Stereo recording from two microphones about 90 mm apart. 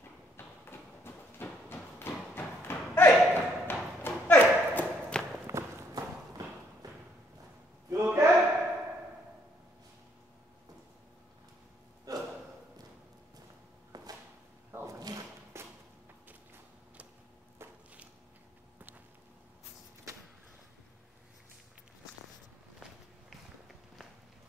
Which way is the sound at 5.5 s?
35° right (ahead or behind).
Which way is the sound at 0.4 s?
25° left (ahead or behind).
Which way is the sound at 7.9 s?
30° right (ahead or behind).